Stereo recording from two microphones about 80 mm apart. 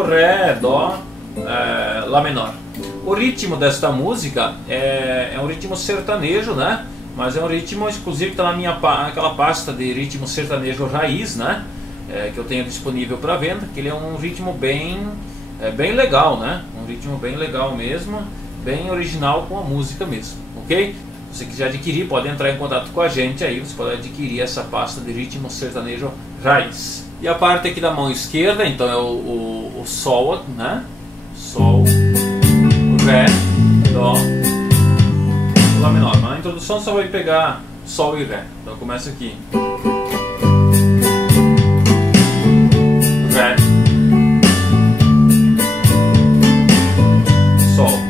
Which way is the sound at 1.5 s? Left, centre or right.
Centre.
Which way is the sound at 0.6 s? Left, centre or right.
Right.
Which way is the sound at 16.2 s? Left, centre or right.
Centre.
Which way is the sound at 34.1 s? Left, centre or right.
Left.